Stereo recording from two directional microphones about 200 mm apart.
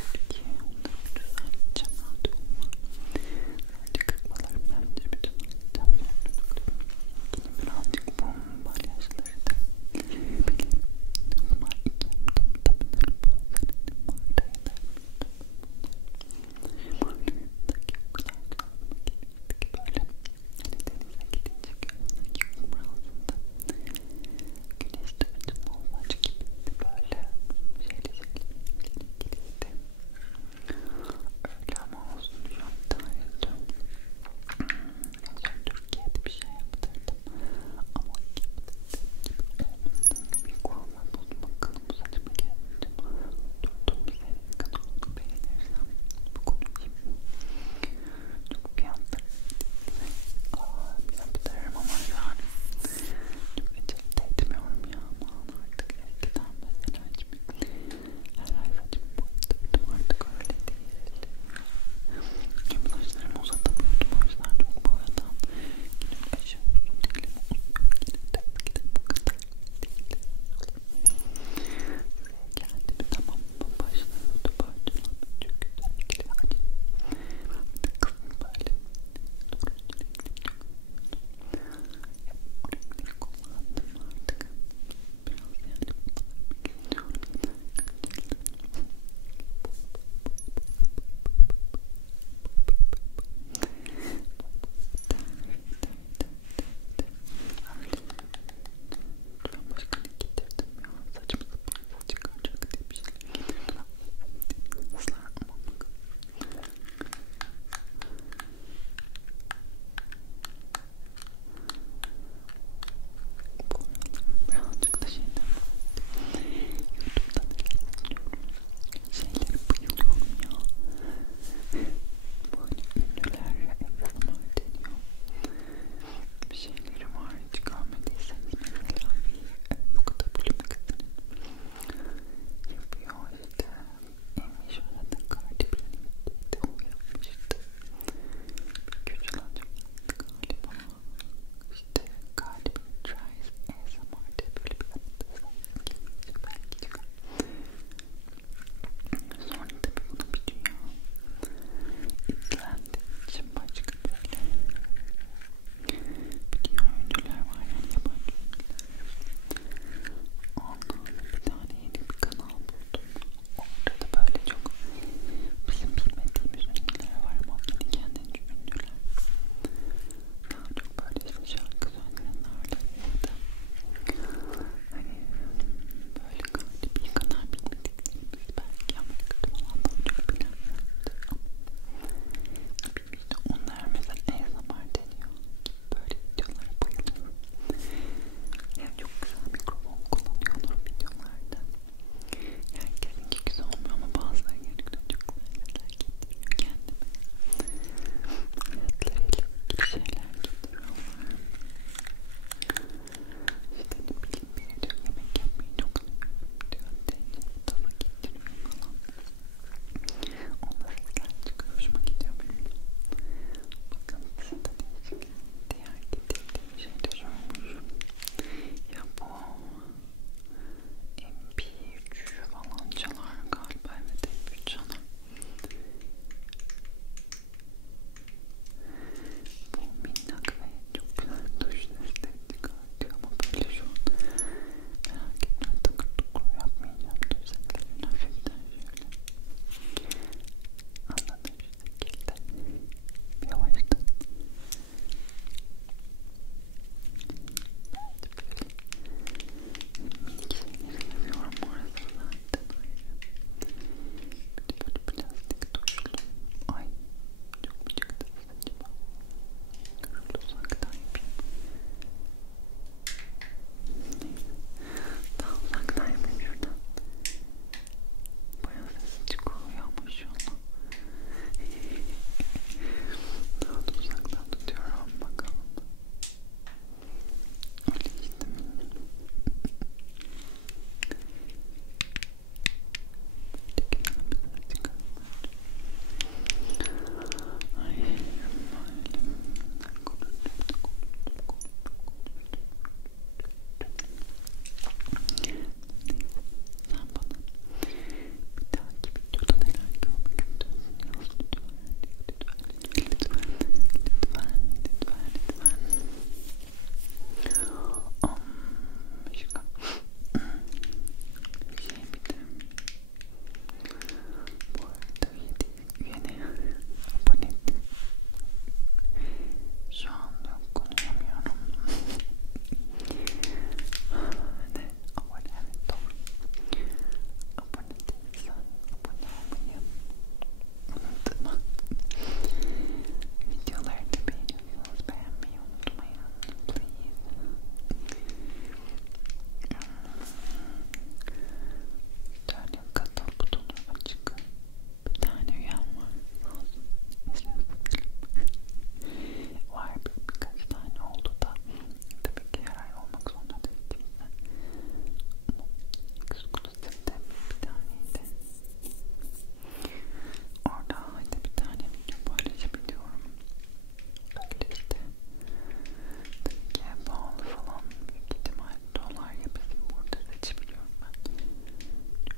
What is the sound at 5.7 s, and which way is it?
Whispering, 60° left (ahead or behind).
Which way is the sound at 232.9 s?
15° right (ahead or behind).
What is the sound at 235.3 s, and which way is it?
Whispering, 40° right (ahead or behind).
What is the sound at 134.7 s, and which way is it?
Whispering, 35° left (ahead or behind).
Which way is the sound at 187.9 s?
Centre (ahead or behind).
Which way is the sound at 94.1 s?
25° left (ahead or behind).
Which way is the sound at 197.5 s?
15° left (ahead or behind).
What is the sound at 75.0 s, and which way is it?
Chewing, 35° left (ahead or behind).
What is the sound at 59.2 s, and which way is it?
Whispering, 45° left (ahead or behind).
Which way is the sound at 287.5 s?
30° left (ahead or behind).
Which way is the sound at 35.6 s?
35° right (ahead or behind).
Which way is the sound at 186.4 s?
35° right (ahead or behind).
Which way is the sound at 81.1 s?
10° left (ahead or behind).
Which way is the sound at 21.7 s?
35° right (ahead or behind).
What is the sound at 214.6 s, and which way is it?
Whispering, 20° right (ahead or behind).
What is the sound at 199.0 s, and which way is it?
Whispering, 40° left (ahead or behind).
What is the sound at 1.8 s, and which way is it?
Whispering, 35° right (ahead or behind).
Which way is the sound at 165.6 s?
35° right (ahead or behind).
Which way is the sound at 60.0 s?
15° left (ahead or behind).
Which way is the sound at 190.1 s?
40° left (ahead or behind).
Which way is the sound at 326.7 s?
Centre (ahead or behind).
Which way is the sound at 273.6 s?
10° right (ahead or behind).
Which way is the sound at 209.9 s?
Centre (ahead or behind).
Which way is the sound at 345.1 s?
30° left (ahead or behind).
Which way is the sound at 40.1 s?
20° left (ahead or behind).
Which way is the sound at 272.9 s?
15° left (ahead or behind).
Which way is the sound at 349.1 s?
25° left (ahead or behind).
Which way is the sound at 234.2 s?
10° right (ahead or behind).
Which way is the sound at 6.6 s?
35° left (ahead or behind).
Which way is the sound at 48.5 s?
35° right (ahead or behind).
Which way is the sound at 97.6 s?
Centre (ahead or behind).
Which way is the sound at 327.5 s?
10° left (ahead or behind).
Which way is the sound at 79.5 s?
15° left (ahead or behind).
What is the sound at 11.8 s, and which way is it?
Whispering, 50° right (ahead or behind).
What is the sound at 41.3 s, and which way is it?
Whispering, 25° left (ahead or behind).